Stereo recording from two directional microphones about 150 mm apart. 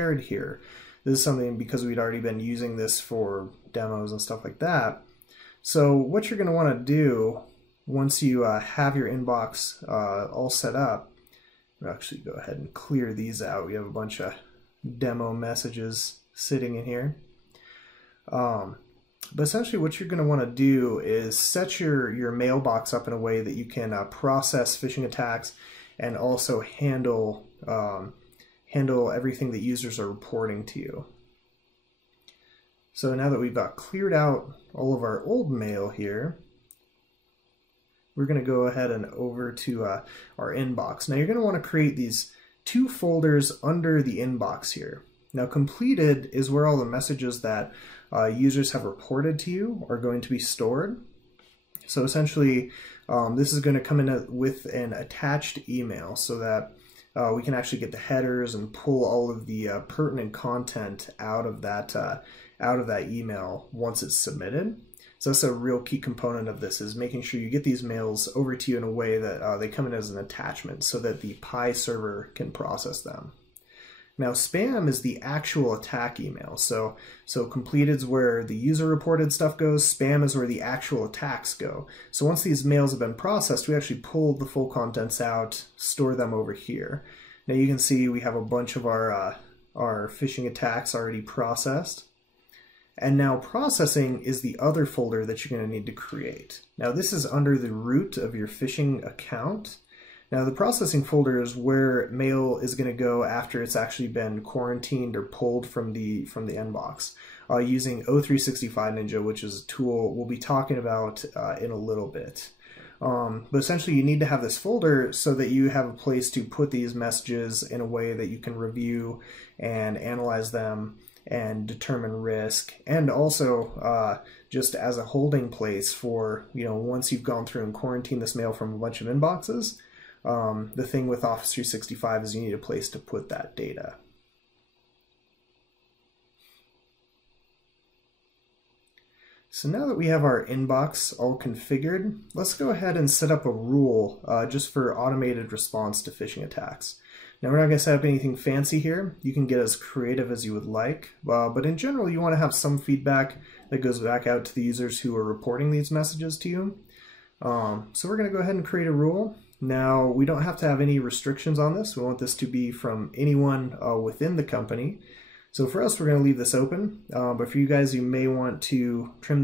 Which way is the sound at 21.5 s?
15° left (ahead or behind).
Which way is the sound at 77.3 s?
15° left (ahead or behind).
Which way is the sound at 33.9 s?
20° left (ahead or behind).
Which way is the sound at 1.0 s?
15° left (ahead or behind).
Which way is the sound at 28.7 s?
15° left (ahead or behind).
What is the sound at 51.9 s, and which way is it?
Speech, 15° left (ahead or behind).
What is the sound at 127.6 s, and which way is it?
Speech, 30° left (ahead or behind).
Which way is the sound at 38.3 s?
20° left (ahead or behind).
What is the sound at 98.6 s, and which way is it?
Speech, 10° left (ahead or behind).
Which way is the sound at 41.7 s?
20° left (ahead or behind).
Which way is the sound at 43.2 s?
15° left (ahead or behind).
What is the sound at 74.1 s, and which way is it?
Speech, 15° left (ahead or behind).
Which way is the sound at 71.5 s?
15° left (ahead or behind).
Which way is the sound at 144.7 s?
20° left (ahead or behind).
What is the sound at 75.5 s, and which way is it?
Speech, 25° left (ahead or behind).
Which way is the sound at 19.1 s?
10° left (ahead or behind).